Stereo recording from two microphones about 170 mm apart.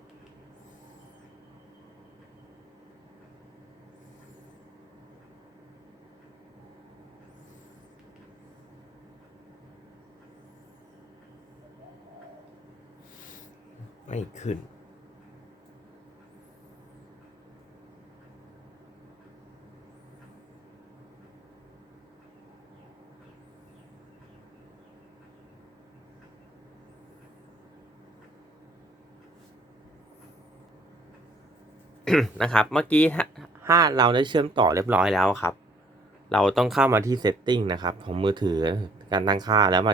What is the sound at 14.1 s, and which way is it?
Speech, 45° left (ahead or behind).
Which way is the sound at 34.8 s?
5° right (ahead or behind).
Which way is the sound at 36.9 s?
20° right (ahead or behind).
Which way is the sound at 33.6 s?
20° right (ahead or behind).